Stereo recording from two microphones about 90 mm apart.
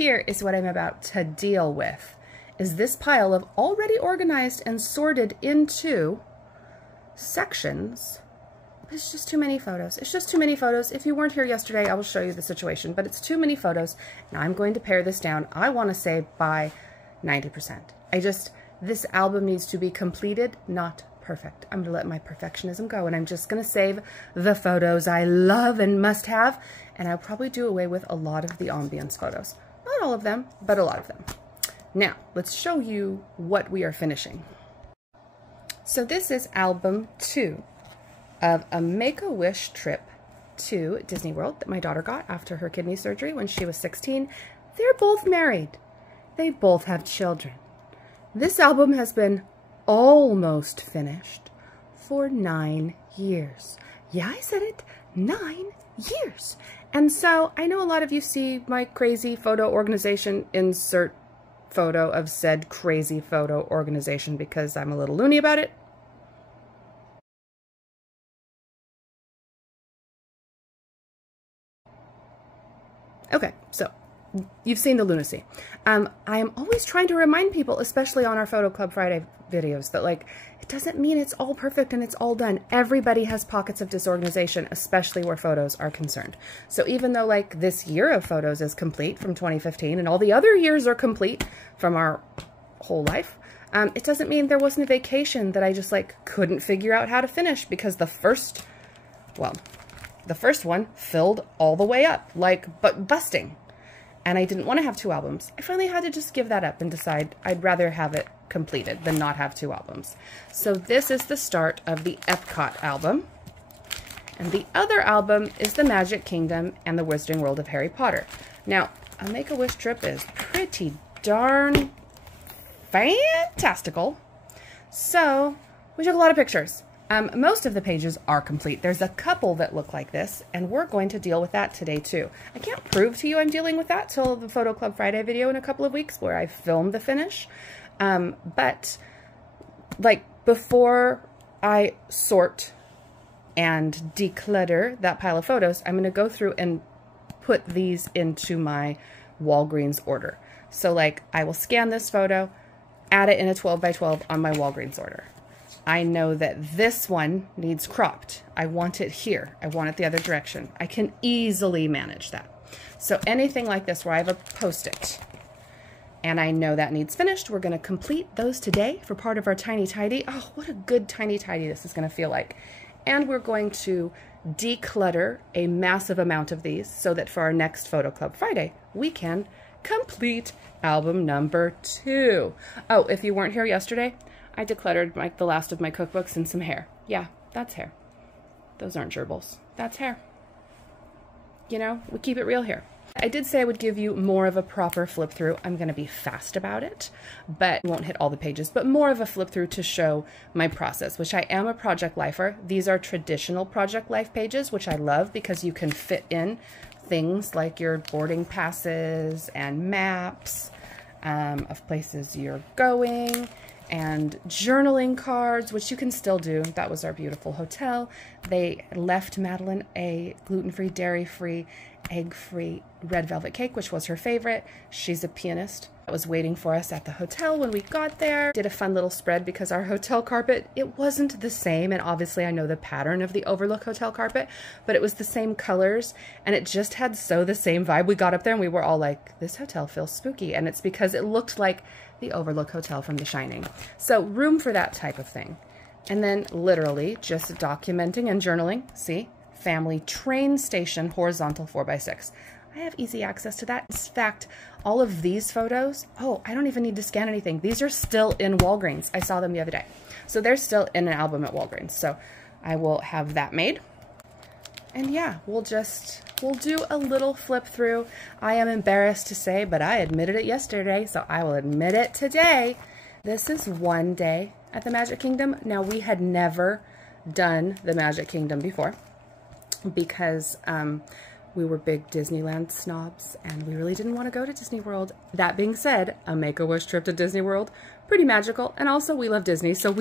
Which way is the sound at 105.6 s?
15° left (ahead or behind).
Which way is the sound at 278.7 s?
25° left (ahead or behind).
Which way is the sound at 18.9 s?
30° left (ahead or behind).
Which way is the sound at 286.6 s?
35° left (ahead or behind).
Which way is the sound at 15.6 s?
35° left (ahead or behind).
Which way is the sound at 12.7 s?
50° left (ahead or behind).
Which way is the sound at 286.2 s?
55° left (ahead or behind).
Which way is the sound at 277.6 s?
45° left (ahead or behind).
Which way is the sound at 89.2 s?
30° left (ahead or behind).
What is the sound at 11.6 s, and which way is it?
Speech, 35° left (ahead or behind).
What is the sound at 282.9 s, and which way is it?
Speech, 45° left (ahead or behind).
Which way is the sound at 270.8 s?
35° left (ahead or behind).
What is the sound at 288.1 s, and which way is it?
Speech, 55° left (ahead or behind).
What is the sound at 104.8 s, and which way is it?
Speech, 5° left (ahead or behind).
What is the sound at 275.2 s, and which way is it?
Speech, 70° left (ahead or behind).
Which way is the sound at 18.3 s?
50° left (ahead or behind).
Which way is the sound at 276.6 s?
10° left (ahead or behind).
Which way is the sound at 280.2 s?
20° left (ahead or behind).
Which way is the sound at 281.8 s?
20° left (ahead or behind).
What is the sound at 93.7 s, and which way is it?
A woman's voice, 25° left (ahead or behind).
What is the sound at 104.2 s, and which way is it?
A woman's voice, 15° left (ahead or behind).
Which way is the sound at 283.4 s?
30° left (ahead or behind).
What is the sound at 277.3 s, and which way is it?
Speech, 60° left (ahead or behind).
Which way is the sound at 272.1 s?
20° left (ahead or behind).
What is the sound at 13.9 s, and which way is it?
Speech, 30° left (ahead or behind).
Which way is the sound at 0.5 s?
30° left (ahead or behind).